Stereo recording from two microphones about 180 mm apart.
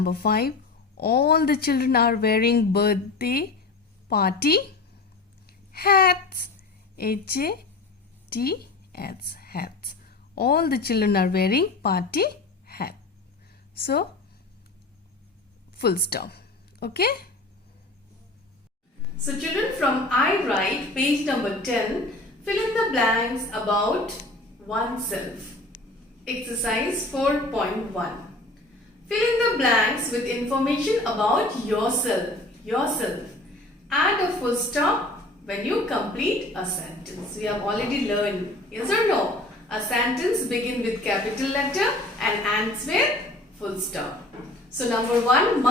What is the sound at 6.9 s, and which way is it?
Speech, 60° left (ahead or behind).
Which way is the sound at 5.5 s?
60° left (ahead or behind).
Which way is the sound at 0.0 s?
60° left (ahead or behind).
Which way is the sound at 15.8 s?
60° left (ahead or behind).